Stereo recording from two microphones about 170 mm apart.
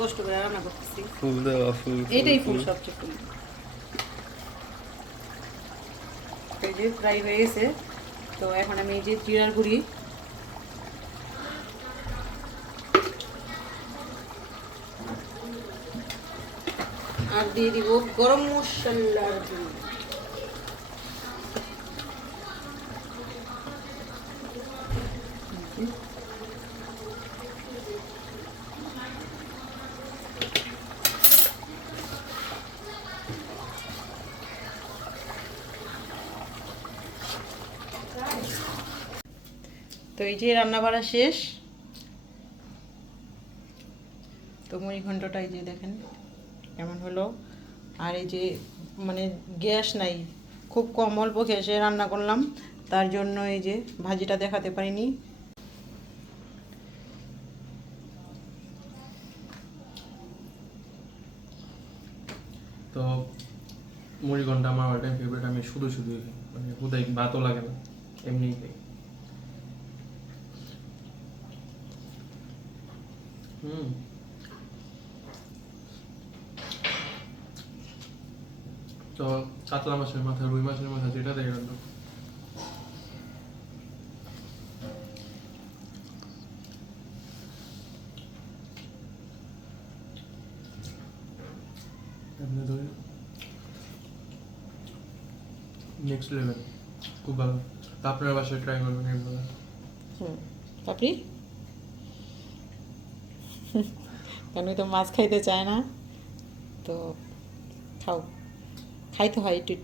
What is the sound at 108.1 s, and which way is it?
A woman's voice, 40° right (ahead or behind).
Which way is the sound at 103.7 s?
25° right (ahead or behind).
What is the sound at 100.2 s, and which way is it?
Speech, 15° right (ahead or behind).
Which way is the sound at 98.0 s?
5° right (ahead or behind).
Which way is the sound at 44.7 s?
Centre (ahead or behind).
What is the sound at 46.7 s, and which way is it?
Speech, 5° left (ahead or behind).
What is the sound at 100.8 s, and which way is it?
A woman's voice, 35° right (ahead or behind).